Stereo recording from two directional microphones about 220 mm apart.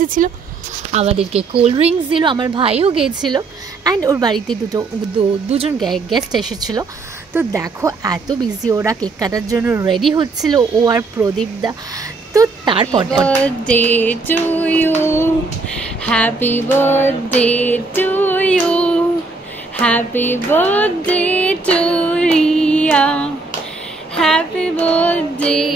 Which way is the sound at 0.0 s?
40° right (ahead or behind).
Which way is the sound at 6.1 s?
20° right (ahead or behind).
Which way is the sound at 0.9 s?
25° right (ahead or behind).